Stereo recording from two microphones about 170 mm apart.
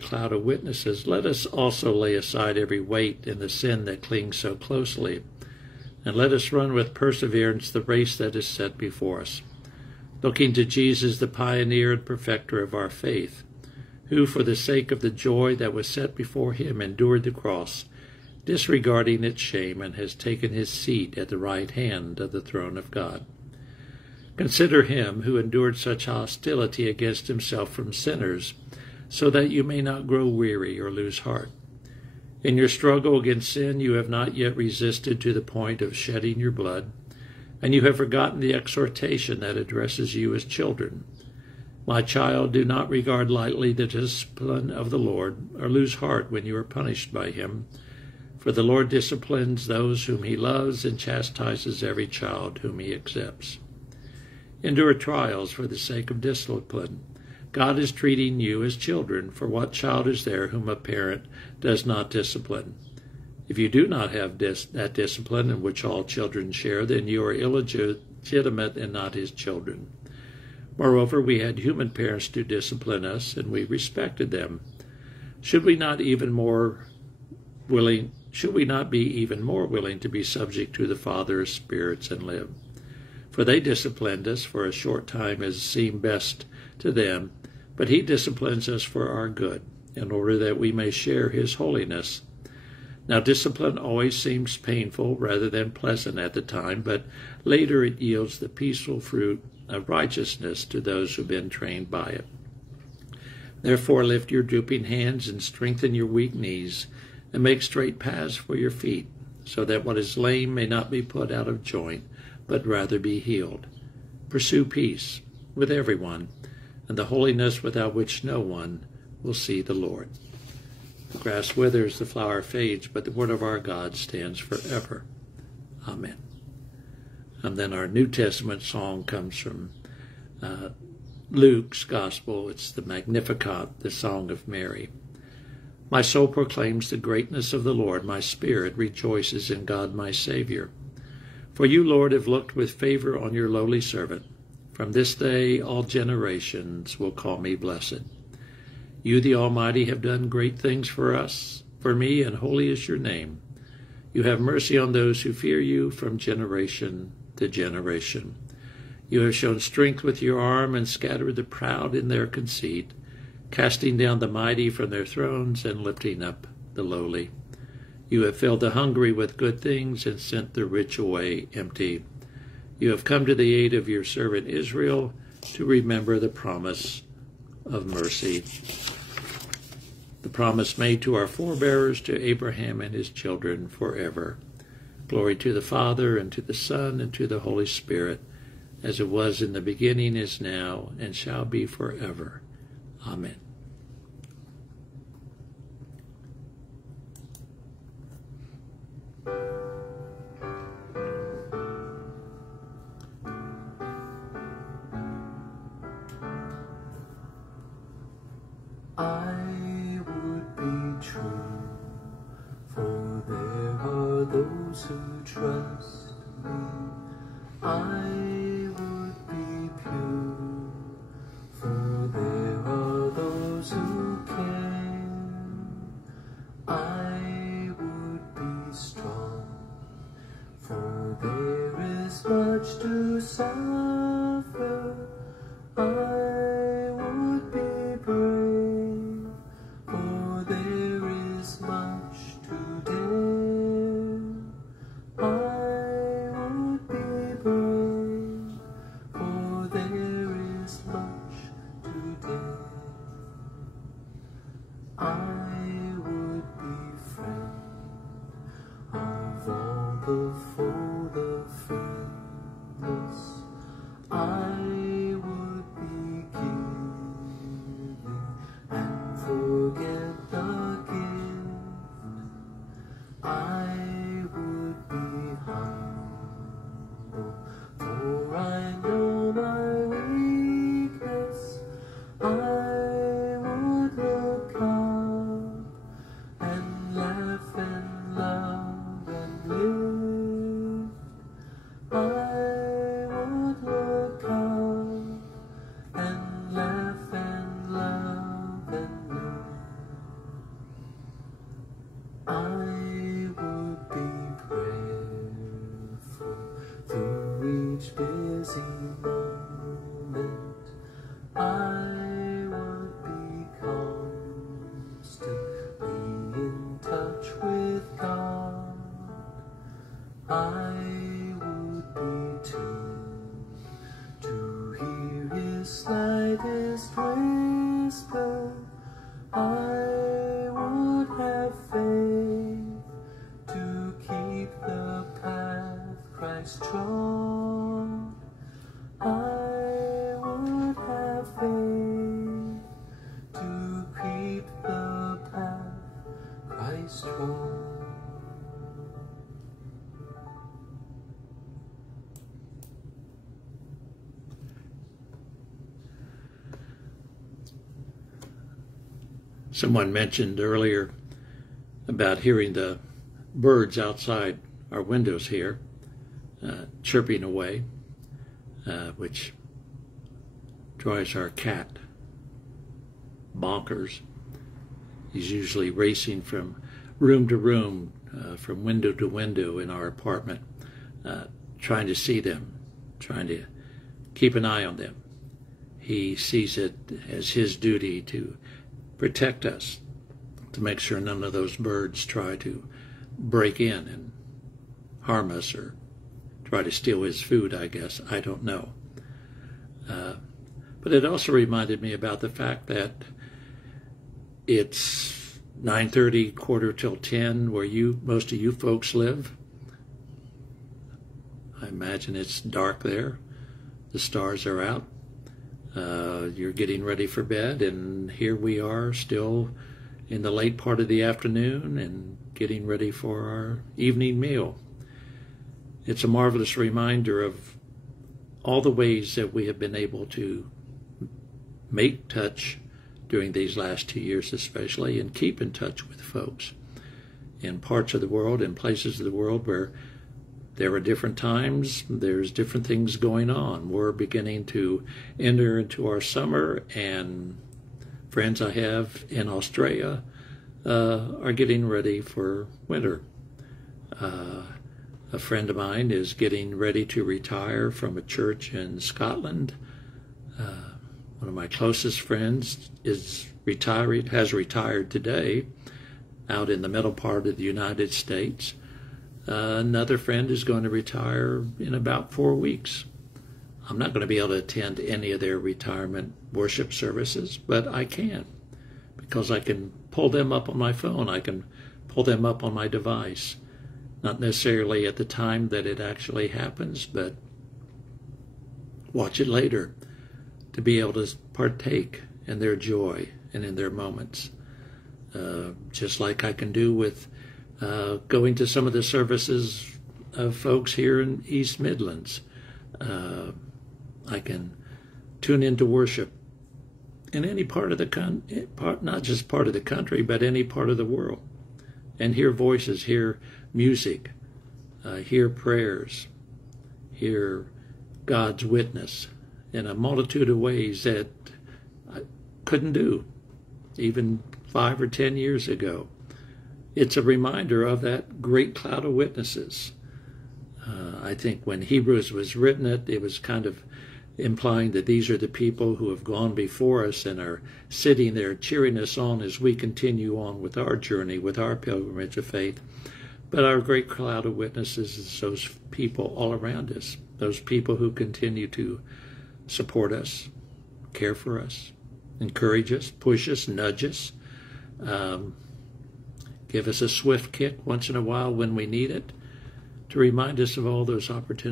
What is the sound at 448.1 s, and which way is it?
Speech, centre (ahead or behind).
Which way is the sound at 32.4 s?
5° right (ahead or behind).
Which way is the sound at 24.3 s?
Centre (ahead or behind).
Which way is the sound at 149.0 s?
Centre (ahead or behind).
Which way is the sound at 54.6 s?
Centre (ahead or behind).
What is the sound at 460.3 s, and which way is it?
Gasp, centre (ahead or behind).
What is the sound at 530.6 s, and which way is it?
Speech, centre (ahead or behind).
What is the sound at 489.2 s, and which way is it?
Speech, centre (ahead or behind).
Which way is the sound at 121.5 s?
Centre (ahead or behind).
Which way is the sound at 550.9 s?
Centre (ahead or behind).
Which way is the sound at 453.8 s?
Centre (ahead or behind).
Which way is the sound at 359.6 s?
5° right (ahead or behind).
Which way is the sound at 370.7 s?
Centre (ahead or behind).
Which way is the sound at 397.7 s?
Centre (ahead or behind).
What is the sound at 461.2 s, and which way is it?
Speech, 5° left (ahead or behind).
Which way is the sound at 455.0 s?
Centre (ahead or behind).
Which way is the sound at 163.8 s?
Centre (ahead or behind).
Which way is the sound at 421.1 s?
5° right (ahead or behind).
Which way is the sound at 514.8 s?
Centre (ahead or behind).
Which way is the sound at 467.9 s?
Centre (ahead or behind).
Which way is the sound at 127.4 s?
Centre (ahead or behind).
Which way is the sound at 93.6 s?
Centre (ahead or behind).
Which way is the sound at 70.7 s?
Centre (ahead or behind).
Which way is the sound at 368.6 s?
Centre (ahead or behind).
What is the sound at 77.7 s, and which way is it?
Speech, centre (ahead or behind).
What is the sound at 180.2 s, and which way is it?
Speech, centre (ahead or behind).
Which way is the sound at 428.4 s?
Centre (ahead or behind).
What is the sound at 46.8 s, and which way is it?
Speech, centre (ahead or behind).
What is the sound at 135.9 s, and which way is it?
Speech, centre (ahead or behind).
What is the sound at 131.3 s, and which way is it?
Speech, centre (ahead or behind).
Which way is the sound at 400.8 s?
Centre (ahead or behind).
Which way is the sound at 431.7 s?
Centre (ahead or behind).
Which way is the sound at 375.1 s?
Centre (ahead or behind).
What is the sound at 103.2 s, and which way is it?
Speech, centre (ahead or behind).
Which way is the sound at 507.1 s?
5° right (ahead or behind).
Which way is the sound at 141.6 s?
Centre (ahead or behind).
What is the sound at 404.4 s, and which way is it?
Speech, centre (ahead or behind).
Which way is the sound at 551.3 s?
Centre (ahead or behind).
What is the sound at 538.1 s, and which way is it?
Speech, centre (ahead or behind).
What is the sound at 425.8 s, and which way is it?
Speech, centre (ahead or behind).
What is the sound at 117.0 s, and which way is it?
Speech, centre (ahead or behind).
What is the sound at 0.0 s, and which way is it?
Speech, centre (ahead or behind).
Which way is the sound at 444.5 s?
Centre (ahead or behind).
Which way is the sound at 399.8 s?
Centre (ahead or behind).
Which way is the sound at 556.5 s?
Centre (ahead or behind).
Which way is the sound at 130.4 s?
Centre (ahead or behind).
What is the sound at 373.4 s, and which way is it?
Speech, centre (ahead or behind).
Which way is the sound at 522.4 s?
5° right (ahead or behind).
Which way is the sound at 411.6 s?
Centre (ahead or behind).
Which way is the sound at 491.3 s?
Centre (ahead or behind).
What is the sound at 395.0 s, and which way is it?
Speech, 5° right (ahead or behind).